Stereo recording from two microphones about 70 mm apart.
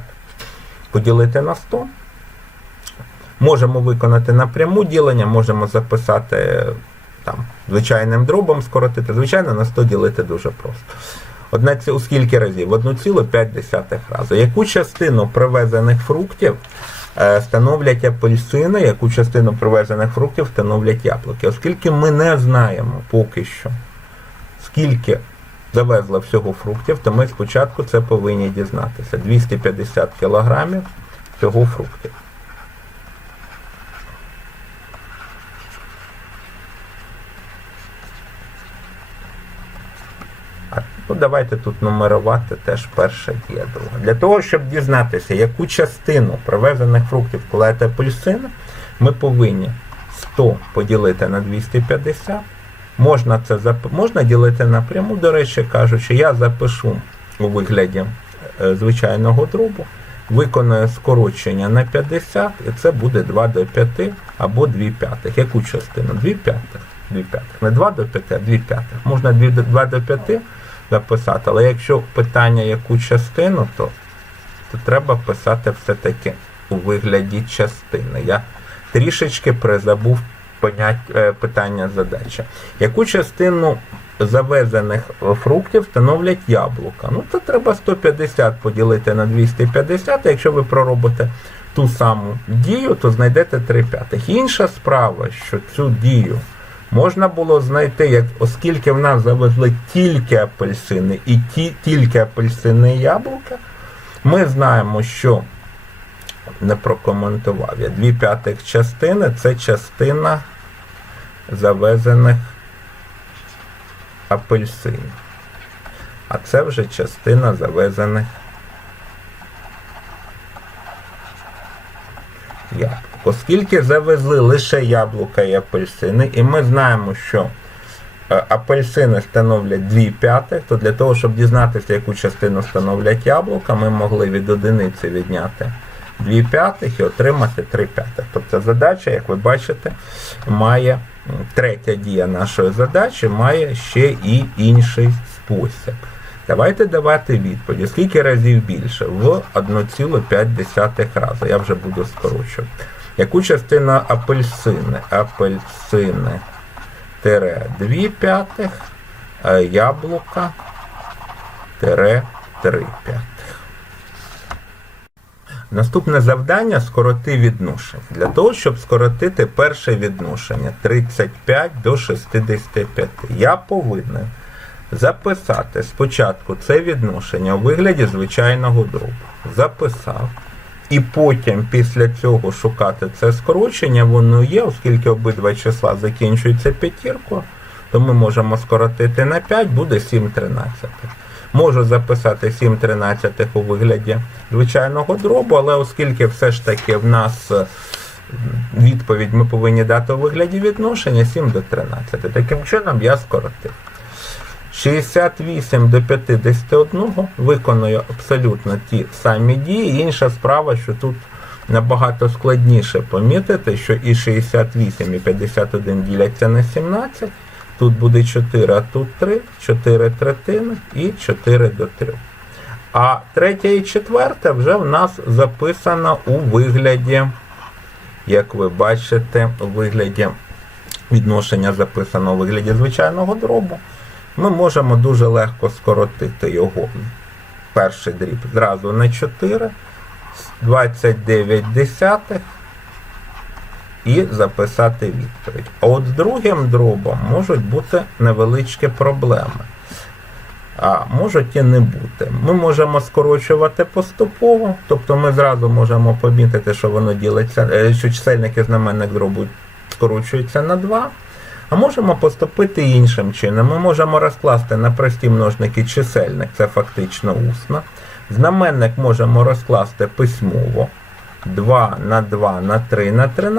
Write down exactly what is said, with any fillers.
поділити на сто. Можемо виконати напряму ділення, можемо записати там, звичайним дробом, скоротити. Звичайно, на сто ділити дуже просто. Одне, у скільки разів? одна ціла п'ять десятих разу. Яку частину привезених фруктів е, становлять апельсини, яку частину привезених фруктів становлять яблуки? Оскільки ми не знаємо поки що, скільки завезли всього фруктів, то ми спочатку це повинні дізнатися. двісті п'ятдесят кілограмів всього фруктів. Ну, давайте тут нумерувати теж перше дія друга. Для того, щоб дізнатися, яку частину привезених фруктів складають апельсини, ми повинні сто поділити на двісті п'ятдесят. Можна це зап... можна ділити напряму, до речі, кажучи, я запишу у вигляді е, звичайного дробу, виконую скорочення на п'ятдесят, і це буде два до п'яти або дві п'ятих. Яку частину? дві п'ятих. дві п'ятих. Не два до п'яти, а дві п'ятих. Можна два до п'яти записати, але якщо питання яку частину, то, то треба писати все-таки у вигляді частини. Я трішечки призабув понять, питання задачі. Яку частину завезених фруктів становлять яблука? Ну, то треба сто п'ятдесят поділити на двісті п'ятдесят, якщо ви проробите ту саму дію, то знайдете три п'ятих. Інша справа, що цю дію можна було знайти, як, оскільки в нас завезли тільки апельсини і ті, тільки апельсини і яблука, ми знаємо, що, не прокоментував я, дві п'ятих частини – це частина завезених апельсинів. А це вже частина завезених яблук. Оскільки завезли лише яблука і апельсини, і ми знаємо, що апельсини становлять дві п'ятих, то для того, щоб дізнатися, яку частину становлять яблука, ми могли від одиниці відняти дві п'ятих і отримати три п'ятих. Тобто задача, як ви бачите, має, третя дія нашої задачі має ще і інший спосіб. Давайте давати відповідь. Скільки разів більше? В одна ціла п'ять десятих разу. Я вже буду скорочувати. Яку частину апельсини? Апельсини тире дві п'ятих, яблука тире три п'ятих. Наступне завдання – скороти відношення. Для того, щоб скоротити перше відношення тридцять п'ять до шістдесят п'ять, я повинен записати спочатку це відношення у вигляді звичайного дробу. Записав. І потім після цього шукати це скорочення, воно є, оскільки обидва числа закінчуються п'ятіркою, то ми можемо скоротити на п'ять, буде сім тринадцятих. Можу записати сім тринадцятих у вигляді звичайного дробу, але оскільки все ж таки в нас відповідь ми повинні дати у вигляді відношення сім до тринадцяти. Таким чином я скоротив. шістдесят вісім до п'ятдесят один виконую абсолютно ті самі дії. Інша справа, що тут набагато складніше помітити, що і шістдесят вісім, і п'ятдесят один діляться на сімнадцять. Тут буде чотири, а тут три, чотири третини і чотири до трьох. А третє і четверте вже в нас записано у вигляді, як ви бачите, у вигляді відношення записано у вигляді звичайного дробу. Ми можемо дуже легко скоротити його. Перший дріб зразу на чотири, двадцять дев'ять десятих і записати відповідь. А от з другим дробом можуть бути невеличкі проблеми. А можуть і не бути. Ми можемо скорочувати поступово, тобто ми зразу можемо помітити, що воно ділиться, що чисельник і знаменник дробу скорочуються на два. А можемо поступити іншим чином. Ми можемо розкласти на прості множники чисельник, це фактично усно. Знаменник можемо розкласти письмово. два на два на три на тринадцять.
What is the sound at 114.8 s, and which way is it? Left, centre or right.
Speech, centre.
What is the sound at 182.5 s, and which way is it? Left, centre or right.
Speech, centre.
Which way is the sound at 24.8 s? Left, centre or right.
Centre.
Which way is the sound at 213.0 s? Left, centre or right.
Centre.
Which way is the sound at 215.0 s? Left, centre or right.
Centre.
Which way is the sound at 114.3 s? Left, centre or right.
Centre.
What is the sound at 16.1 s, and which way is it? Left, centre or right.
A man's voice, centre.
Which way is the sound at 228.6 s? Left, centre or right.
Centre.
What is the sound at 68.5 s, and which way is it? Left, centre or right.
Speech, centre.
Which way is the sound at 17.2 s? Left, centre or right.
Centre.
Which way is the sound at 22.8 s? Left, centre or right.
Centre.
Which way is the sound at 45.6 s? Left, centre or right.
Centre.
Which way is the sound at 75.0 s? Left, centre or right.
Centre.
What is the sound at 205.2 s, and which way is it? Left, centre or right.
Speech, centre.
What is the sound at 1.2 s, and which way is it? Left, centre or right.
A man's voice, centre.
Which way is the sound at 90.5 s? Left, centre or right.
Centre.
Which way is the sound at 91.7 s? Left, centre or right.
Centre.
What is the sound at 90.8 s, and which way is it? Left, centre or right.
Speech, centre.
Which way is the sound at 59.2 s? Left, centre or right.
Centre.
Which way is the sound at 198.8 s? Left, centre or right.
Centre.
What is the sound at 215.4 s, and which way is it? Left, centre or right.
Speech, centre.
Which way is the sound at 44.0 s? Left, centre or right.
Centre.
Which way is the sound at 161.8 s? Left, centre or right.
Centre.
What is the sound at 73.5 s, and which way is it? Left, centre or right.
Speech, centre.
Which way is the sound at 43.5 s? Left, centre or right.
Right.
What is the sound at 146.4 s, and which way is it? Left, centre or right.
Speech, centre.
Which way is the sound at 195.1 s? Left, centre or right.
Right.